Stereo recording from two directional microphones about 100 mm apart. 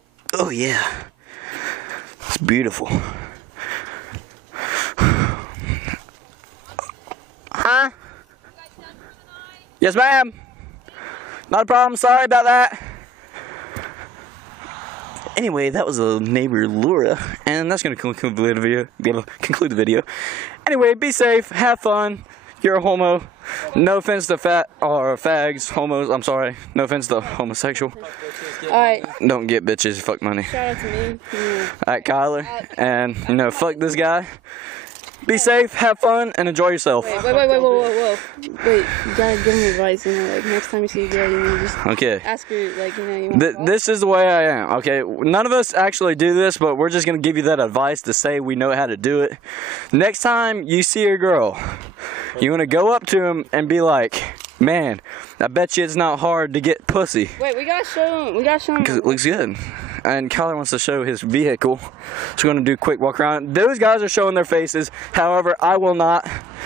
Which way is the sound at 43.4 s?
15° right (ahead or behind).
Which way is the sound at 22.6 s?
15° right (ahead or behind).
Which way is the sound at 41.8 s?
15° right (ahead or behind).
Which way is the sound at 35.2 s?
10° right (ahead or behind).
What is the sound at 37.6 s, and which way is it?
Speech, 25° right (ahead or behind).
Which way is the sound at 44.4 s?
20° right (ahead or behind).